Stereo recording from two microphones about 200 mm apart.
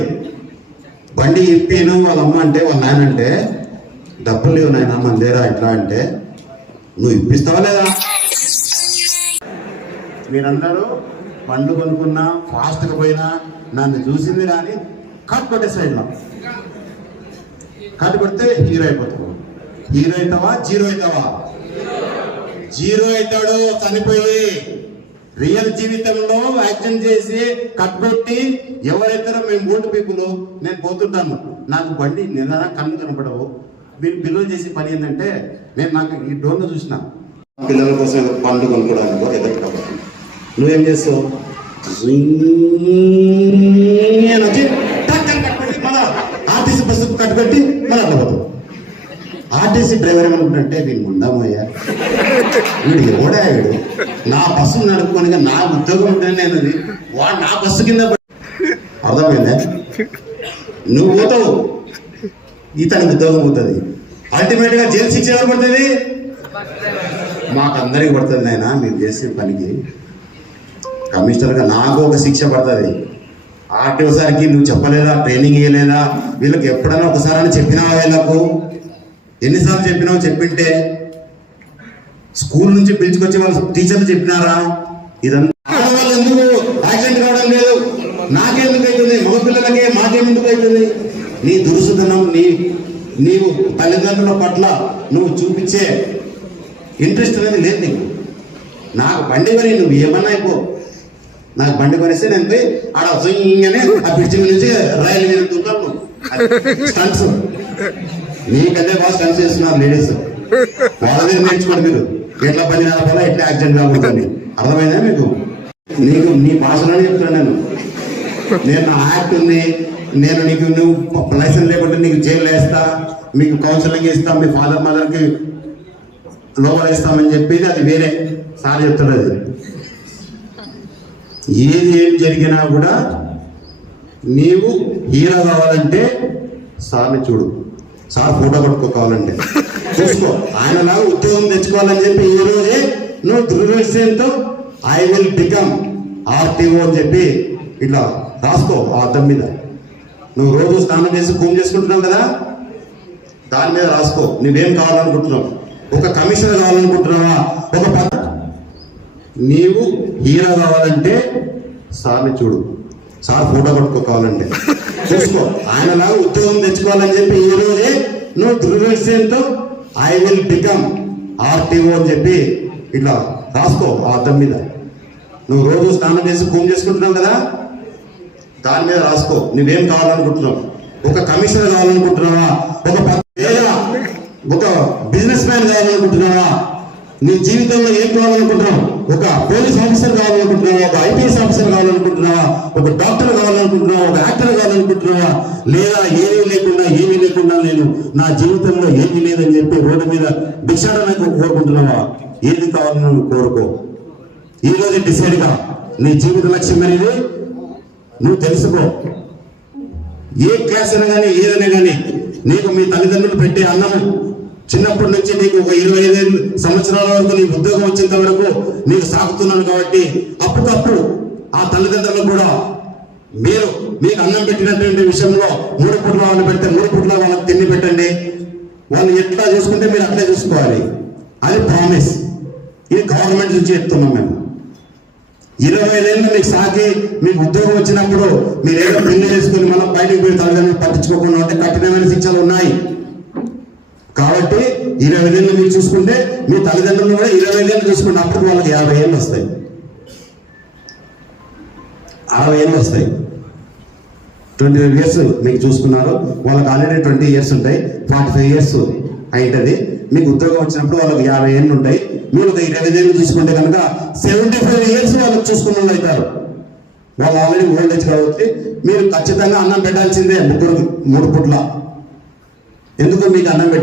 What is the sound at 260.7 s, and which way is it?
A man's voice, 50° right (ahead or behind).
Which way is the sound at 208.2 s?
50° right (ahead or behind).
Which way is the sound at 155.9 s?
60° right (ahead or behind).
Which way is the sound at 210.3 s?
50° right (ahead or behind).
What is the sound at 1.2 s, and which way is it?
A man's voice, 60° right (ahead or behind).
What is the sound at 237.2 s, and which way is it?
A man's voice, 50° right (ahead or behind).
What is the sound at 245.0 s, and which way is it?
A man's voice, 50° right (ahead or behind).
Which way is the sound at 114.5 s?
45° right (ahead or behind).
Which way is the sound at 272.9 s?
50° right (ahead or behind).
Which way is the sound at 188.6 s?
60° right (ahead or behind).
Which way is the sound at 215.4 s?
55° right (ahead or behind).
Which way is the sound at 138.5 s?
65° right (ahead or behind).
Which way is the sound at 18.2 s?
55° right (ahead or behind).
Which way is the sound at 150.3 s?
60° right (ahead or behind).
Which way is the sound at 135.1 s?
50° right (ahead or behind).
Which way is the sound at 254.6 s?
50° right (ahead or behind).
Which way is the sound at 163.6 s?
65° right (ahead or behind).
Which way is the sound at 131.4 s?
55° right (ahead or behind).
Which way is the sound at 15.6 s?
50° right (ahead or behind).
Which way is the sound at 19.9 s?
55° right (ahead or behind).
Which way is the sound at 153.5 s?
65° right (ahead or behind).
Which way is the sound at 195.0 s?
55° right (ahead or behind).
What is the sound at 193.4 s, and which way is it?
A man's voice, 40° right (ahead or behind).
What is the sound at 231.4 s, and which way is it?
A man's voice, 50° right (ahead or behind).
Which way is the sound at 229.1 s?
50° right (ahead or behind).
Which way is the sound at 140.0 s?
60° right (ahead or behind).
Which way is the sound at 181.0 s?
65° right (ahead or behind).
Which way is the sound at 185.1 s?
60° right (ahead or behind).